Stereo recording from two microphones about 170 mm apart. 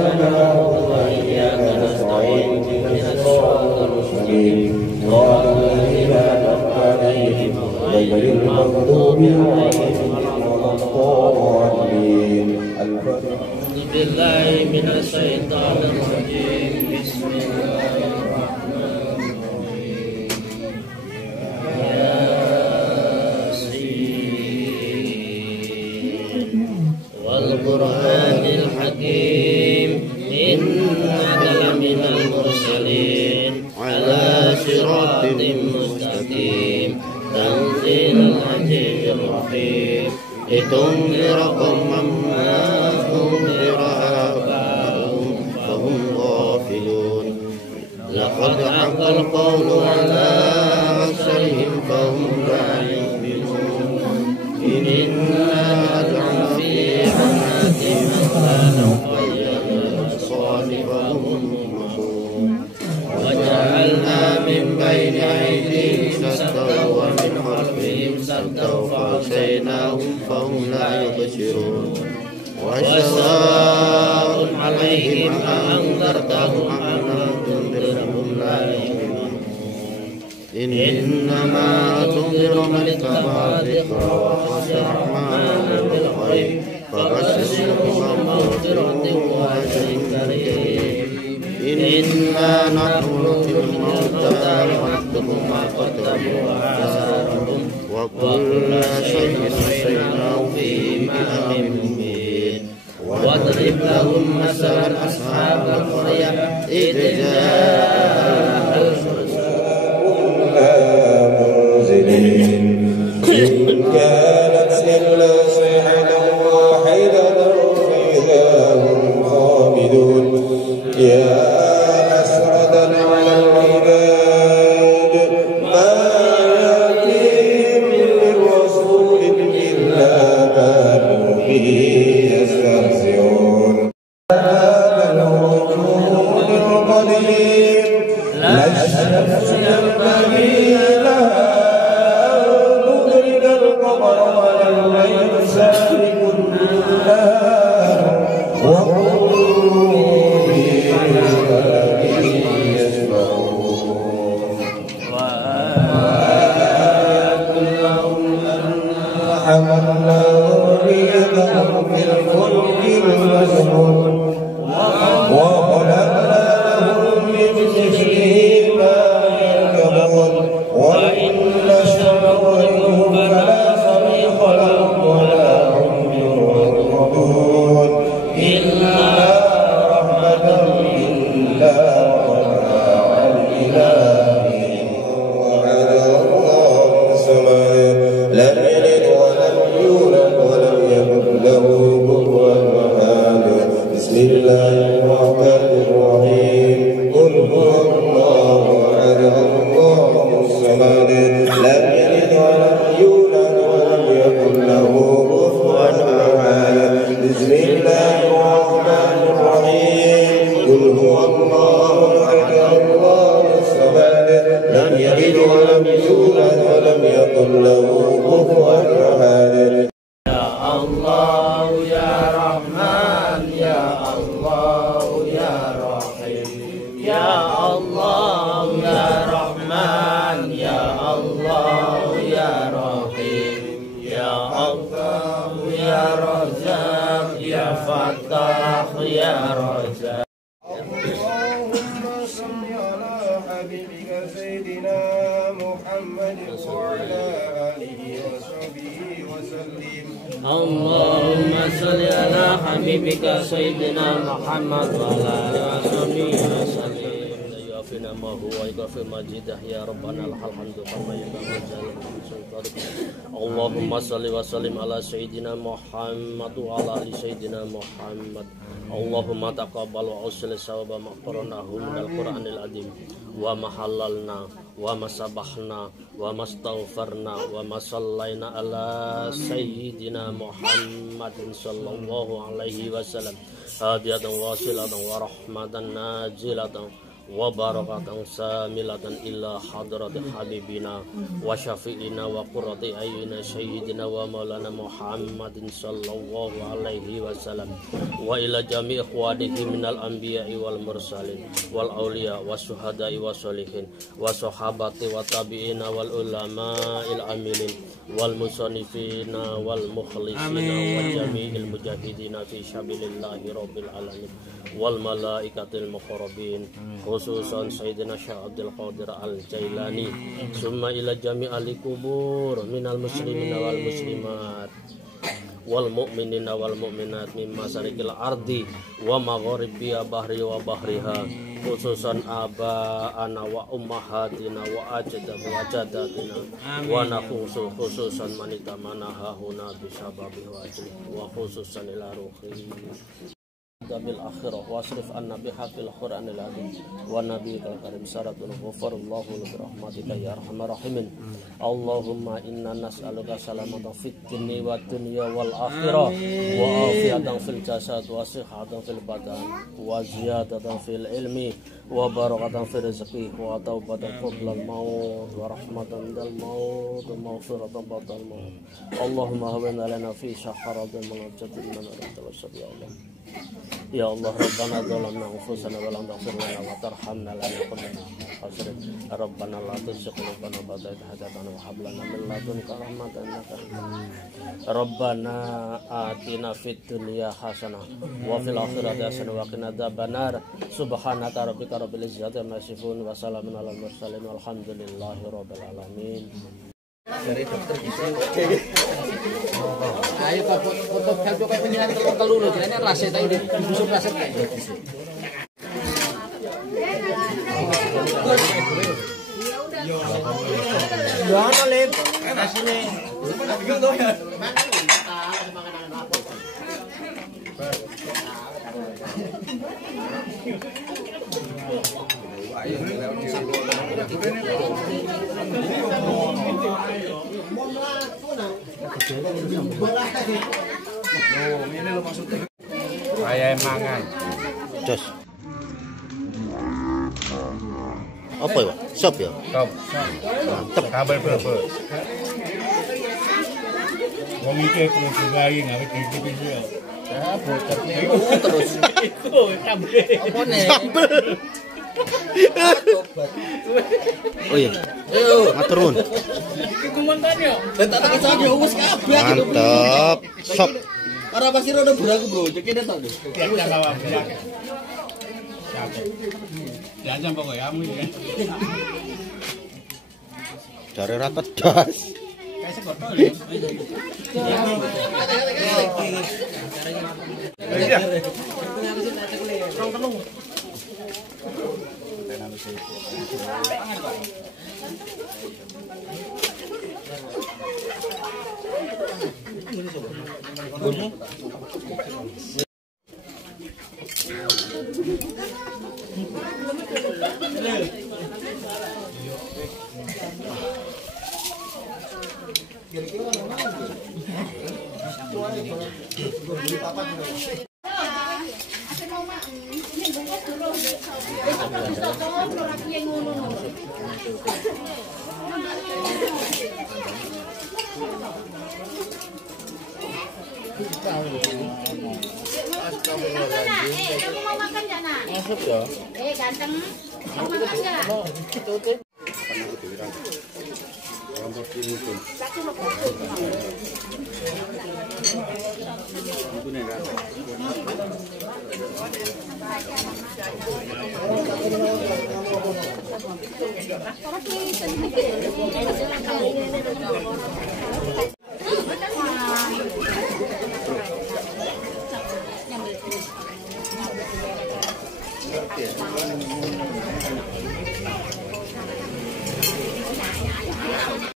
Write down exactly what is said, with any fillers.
وإياك نستعين اهدنا الصراط المستقيم صراط الذين أنعمت عليهم غير المغضوب عليهم ولا الضالين. أعوذ بالله من الشيطان الرجيم. بسم الله الرحمن الرحيم. ياسين والقرآن الحكيم إنك لمن المرسلين على صراط مستقيم تنزيل العزيز الرحيم لتنذر قوما ما أنذر آباؤهم فهم غافلون. لقد حق القول على أكثرهم فهم لا يؤمنون. إنا ندعو في أعناقهم أغلالا وهي الأبصار فهم يبصرون. وجعلنا من بين أيديهم سدا ومن خلفهم سدا فأغشيناهم فهم لا يبصرون. وسواء عليهم أأنذرتهم أم لم تنذرهم لا يؤمنون. إنما تنذر من اتبع الذكر وخشى الرحمن بالغيب فبشره بمغفرة وأجر كريم. إنا نحن نحيي الموتى ونكتب ما قدموا وآثارهم وكل شيء أحصيناه في إمام مبين. واضرب لهم مثلا أصحاب القرية إذ جاء منزلين إن كانت إلا صيحة واحدة فإذا هم خامدون. يا حسرة على العباد ما يأتيهم من رسول إلا كانوا به يستهزئون. هذا الوجود القديم لا الشمس ينبغي لها أن تدرك القمر ولا الليل سابق النهار وكل في فلك يسبحون. وآيات لهم أنا حملنا ذريتهم في الفلك المشحون وخلقنا لهم من مثله ما يركبون وإن نشأ نغرقهم فلا صريخ لهم ولا هم ينقذون إلا رحمة منا ومتاعا إلى حين. وعلى الله السماء لم يلد ولم يولد ولم يكن له كفوا أحد. بسم الله الرحمن الرحيم. قل هو الله أحد الله الصمد لم يلد ولم يولد ولم يكن له كفوا أحد. بسم الله الرحمن الرحيم. قل هو الله أحد الله الصمد لم يلد ولم يولد ولم يكن له كفوا أحد. يا الله يا رحمن يا الله يا رحيم يا الله يا رحمن يا الله يا رحيم يا الله يا رزاق يا فتاح يا رزاق. اللهم صل على حبيبك سيدنا محمد وعلى آله وصحبه وسلم. اللهم صل على حبيبك سيدنا محمد وعلى آله وصحبه وسلم. يغفر ما هو ويغفر ما جده يا ربنا الحمد كما ينبغي اللهم صل وسلم على سيدنا محمد وعلى آل سيدنا محمد. اللهم تقبل وأوصل ثواب ما قرأناه من القرآن العظيم وما حللنا وما سبحنا وما استغفرنا وما صلينا على سيدنا محمد صلى الله عليه وسلم هادية واصلة ورحمة نازلة wa barakatan samilatan illa hadrati habibina wa syafi'ina wa qurrati ayina sayyidina wa maulana Muhammadin sallallahu alaihi wasallam wa ila jami' ikhwanihi minal anbiya'i wal mursalin wal awliya wa syuhada'i wa sholihin wa sahabati wa tabi'ina wal ulama'il amilin wal musannifina wal mukhlisina wa jami'il mujahidina fi sabilillahi rabbil alamin wal malaikatil muqarrabin khususan Sayyidina Syekh Abdul Qadir Al-Jailani summa ila jami'al kubur minal muslimina wal muslimat wal mu'minina wal mu'minat min masarikil ardi wa magharibiha bahri wa bahriha khususan aba'ana wa ummahatina wa ajdadina wa jaddatina wa nakhusu khususan manita manaha huna bisababi wa ajli wa khususan ila ruhi bil akhirah wasrif anna bihaqil Qur'anil azim wa nabiyil karim saratul ghafarallahu bi rahmatika ya arhamar rahimin. Allahumma inna nas'aluka salamatan fid dunya wad dunya wal akhirah wa afiyatan fil jasad wa sihhatan fil badan wa ziyadatan fil ilmi wa barakatan fil rizqi wa taubatan qabla al maut wa rahmatan dal maut wa maghfiratan ba'da al maut. Allahumma hawwin lana fi shahratil munajjatin min ar-rasul ya Allah. Ya Allah Rabbana zalamna anfusana wa lam taghfir lana wa tarhamna lanakunanna minal khasirin. Rabbana la tuzigh qulubana ba'da idh hadaytana wa hab lana min ladunka rahmatan innaka antal wahhab. Rabbana atina fid dunya hasanah wa fil akhirati hasanah wa qina adzabannar. Subhanaka rabbika rabbil izzati amma yasifun wa salamun alal mursalin walhamdulillahi rabbil alamin. Dari dokter bisa. Ayo Pak foto foto kayak penyiar telur loh. Ini raset tadi dibusuk raset kayak gitu. Ya udah lep. Sini. Ayo ayam mangan. Jos. Apa ya? Sop ya? Sop. Mantep. Kabel berapa? Wong iki terus gawe ngawe iki ya. Ah, bocor terus. Iku kabel. Apa nih? Kabel. Oh iya. Matur nuwun. Iku mantane yo. Tak tak iso yo wis kabeh. Mantap. Sop. Ora pasti rodo buraku, Bro. Cekene tok lho. Ya awak. Ya jam pokoke amu ya. Jare ra tedas. Kayak sekotol lho. Iya. Tolong-tolong. Kamu mau makan nggak, Nak? Masuk ya. Eh, ganteng. Mau makan nggak? Itu oke.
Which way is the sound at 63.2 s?
70° right (ahead or behind).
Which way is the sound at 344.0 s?
15° right (ahead or behind).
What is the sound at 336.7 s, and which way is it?
Speech, 10° right (ahead or behind).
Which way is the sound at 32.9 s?
65° right (ahead or behind).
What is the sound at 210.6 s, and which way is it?
Chant, 45° right (ahead or behind).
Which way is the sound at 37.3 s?
65° right (ahead or behind).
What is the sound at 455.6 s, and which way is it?
Speech, 5° left (ahead or behind).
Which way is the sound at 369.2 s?
10° right (ahead or behind).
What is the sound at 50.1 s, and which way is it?
Mantra, 25° right (ahead or behind).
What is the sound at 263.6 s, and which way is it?
A man's voice, 10° right (ahead or behind).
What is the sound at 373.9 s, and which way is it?
Speech, 15° right (ahead or behind).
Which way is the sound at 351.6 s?
15° right (ahead or behind).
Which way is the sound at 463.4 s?
50° left (ahead or behind).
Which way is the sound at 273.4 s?
10° right (ahead or behind).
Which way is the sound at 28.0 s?
60° right (ahead or behind).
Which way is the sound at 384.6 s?
10° right (ahead or behind).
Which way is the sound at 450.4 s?
Centre (ahead or behind).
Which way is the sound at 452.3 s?
Centre (ahead or behind).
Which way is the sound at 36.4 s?
65° right (ahead or behind).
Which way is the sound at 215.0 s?
75° right (ahead or behind).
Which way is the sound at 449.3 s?
50° left (ahead or behind).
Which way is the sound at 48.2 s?
60° right (ahead or behind).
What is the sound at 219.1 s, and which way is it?
Mantra, 40° right (ahead or behind).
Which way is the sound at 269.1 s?
10° right (ahead or behind).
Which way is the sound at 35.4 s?
65° right (ahead or behind).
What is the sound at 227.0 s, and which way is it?
Music, 10° left (ahead or behind).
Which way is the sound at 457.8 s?
35° left (ahead or behind).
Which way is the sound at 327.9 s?
15° right (ahead or behind).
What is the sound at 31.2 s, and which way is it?
Chatter, 65° right (ahead or behind).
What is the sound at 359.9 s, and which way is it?
Speech, 10° right (ahead or behind).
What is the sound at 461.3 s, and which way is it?
A man's voice, 40° left (ahead or behind).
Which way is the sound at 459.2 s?
Centre (ahead or behind).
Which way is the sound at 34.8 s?
60° right (ahead or behind).